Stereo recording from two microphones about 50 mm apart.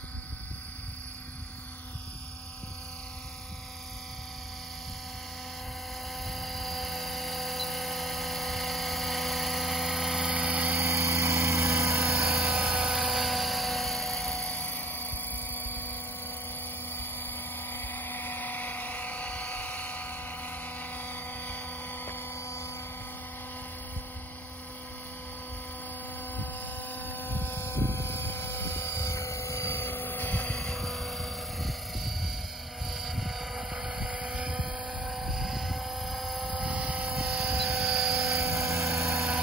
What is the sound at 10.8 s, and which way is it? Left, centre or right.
Vehicle, right.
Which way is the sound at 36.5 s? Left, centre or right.
Right.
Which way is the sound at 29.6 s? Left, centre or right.
Left.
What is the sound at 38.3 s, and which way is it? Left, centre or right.
Vehicle, right.